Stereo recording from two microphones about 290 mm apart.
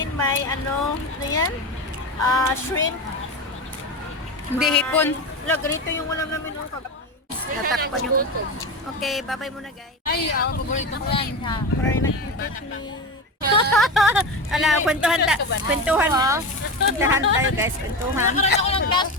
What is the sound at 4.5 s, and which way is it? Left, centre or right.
Speech, centre.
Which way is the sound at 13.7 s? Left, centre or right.
Centre.